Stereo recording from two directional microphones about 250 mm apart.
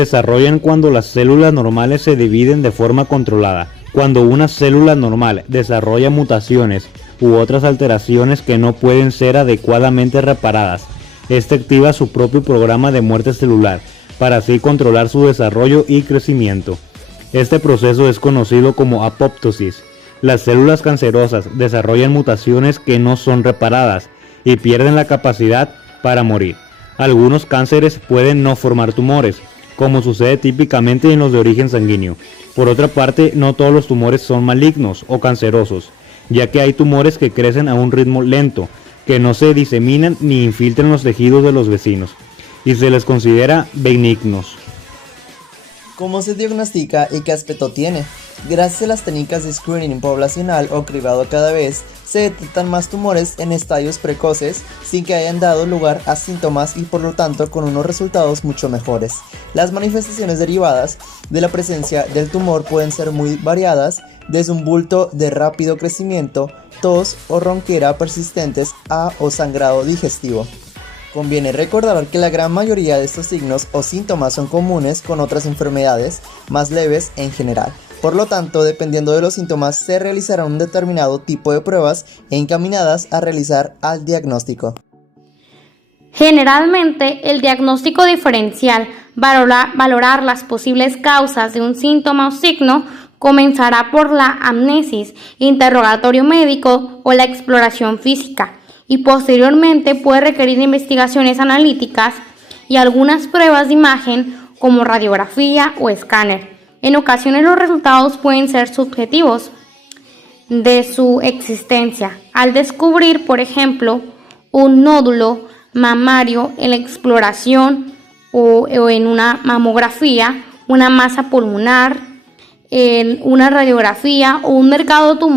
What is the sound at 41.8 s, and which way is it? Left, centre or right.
Speech, left.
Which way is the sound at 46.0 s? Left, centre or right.
Centre.